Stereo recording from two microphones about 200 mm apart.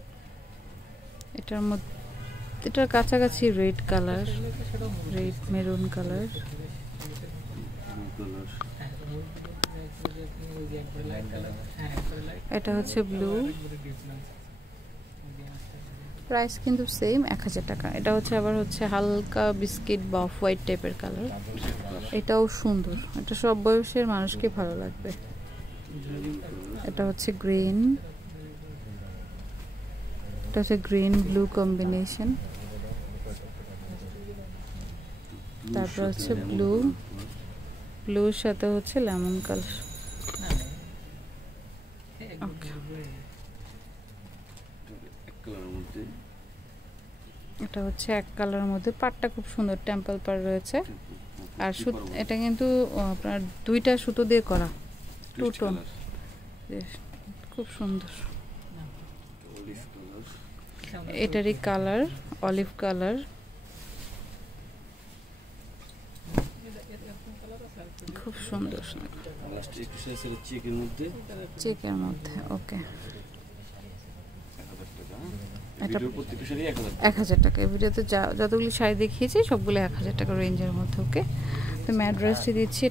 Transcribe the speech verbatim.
এটার মধ্যে এটার কাছাকাছি red colour, red maroon colour. এটা হচ্ছে ব্লু, প্রাইস কিন্তু সেম এক হাজার টাকা। এটা হচ্ছে আবার হচ্ছে হালকা বিস্কিট বা অফ হোয়াইট টাইপের কালার, এটাও সুন্দর, এটা সব বয়সের মানুষকে ভালো লাগবে। এটা হচ্ছে গ্রিন, এটা হচ্ছে গ্রিন ব্লু কম্বিনেশন। তারপর হচ্ছে ব্লু, ব্লুর সাথে হচ্ছে লেমন কালার। এটা হচ্ছে এক কালারের মধ্যে, পাটটা খুব সুন্দর টেম্পল পার রয়েছে। আর এটা কিন্তু আপনার দুইটা সুতো দিয়ে করা, টু টোন, খুব সুন্দর। এটারই কালার অলিভ কালার, খুব সুন্দর চেকের মধ্যে, চেকের মধ্যে। ওকে, এক হাজার টাকা। ভিডিওতে যা যতগুলি শাড়ি দেখিয়েছি সবগুলো এক হাজার টাকা রেঞ্জের মধ্যে। ওকে, তো আমি অ্যাড্রেসটি দিচ্ছি।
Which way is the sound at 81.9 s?
15° left (ahead or behind).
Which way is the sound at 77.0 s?
20° right (ahead or behind).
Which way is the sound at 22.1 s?
15° right (ahead or behind).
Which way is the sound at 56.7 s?
5° left (ahead or behind).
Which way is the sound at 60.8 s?
Centre (ahead or behind).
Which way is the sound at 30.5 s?
15° right (ahead or behind).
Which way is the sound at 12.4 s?
10° right (ahead or behind).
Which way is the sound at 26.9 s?
15° right (ahead or behind).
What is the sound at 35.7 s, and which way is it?
Speech, 20° right (ahead or behind).